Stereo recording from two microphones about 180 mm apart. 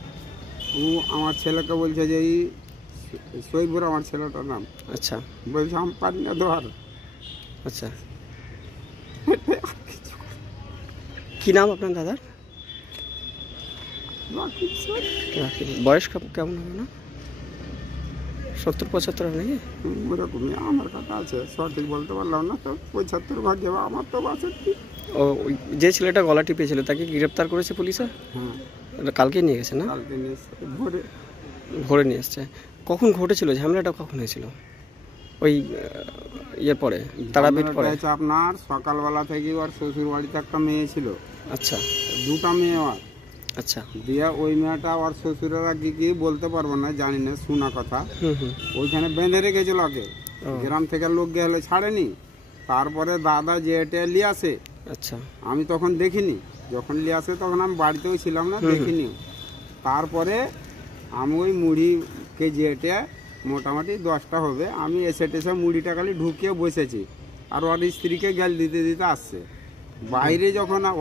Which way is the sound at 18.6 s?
5° right (ahead or behind).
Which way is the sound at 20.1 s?
25° right (ahead or behind).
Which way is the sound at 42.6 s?
20° right (ahead or behind).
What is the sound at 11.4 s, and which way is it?
Speech, 10° left (ahead or behind).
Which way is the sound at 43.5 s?
10° right (ahead or behind).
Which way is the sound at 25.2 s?
5° right (ahead or behind).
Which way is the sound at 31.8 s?
5° right (ahead or behind).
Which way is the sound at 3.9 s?
25° right (ahead or behind).